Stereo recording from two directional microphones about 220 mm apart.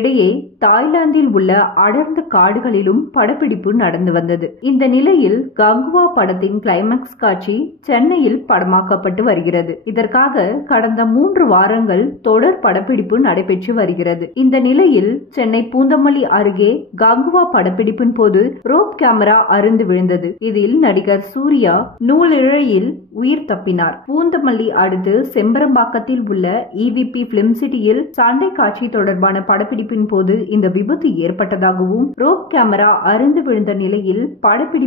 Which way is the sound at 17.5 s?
65° left (ahead or behind).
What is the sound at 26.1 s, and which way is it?
Speech, 65° left (ahead or behind).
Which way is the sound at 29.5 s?
65° left (ahead or behind).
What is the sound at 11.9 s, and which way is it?
Speech, 65° left (ahead or behind).